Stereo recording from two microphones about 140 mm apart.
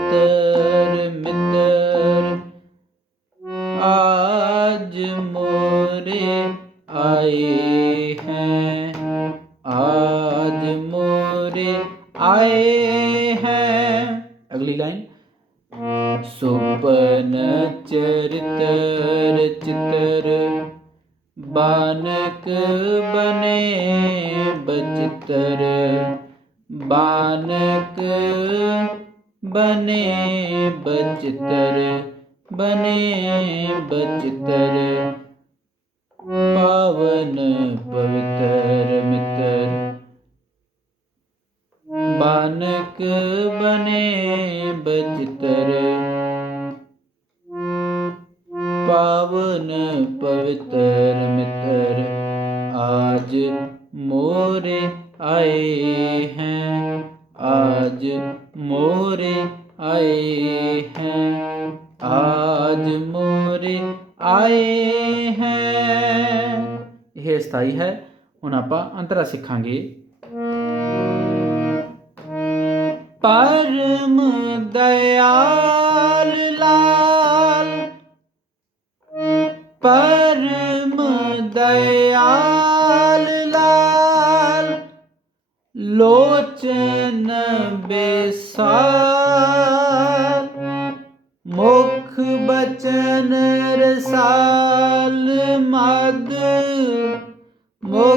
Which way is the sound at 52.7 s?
40° right (ahead or behind).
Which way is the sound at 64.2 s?
35° right (ahead or behind).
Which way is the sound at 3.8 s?
35° right (ahead or behind).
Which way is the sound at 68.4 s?
35° right (ahead or behind).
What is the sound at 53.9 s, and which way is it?
Mantra, 40° right (ahead or behind).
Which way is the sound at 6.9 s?
40° right (ahead or behind).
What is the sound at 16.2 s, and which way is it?
Music, 40° right (ahead or behind).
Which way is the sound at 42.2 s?
35° right (ahead or behind).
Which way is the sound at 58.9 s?
40° right (ahead or behind).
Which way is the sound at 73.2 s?
35° right (ahead or behind).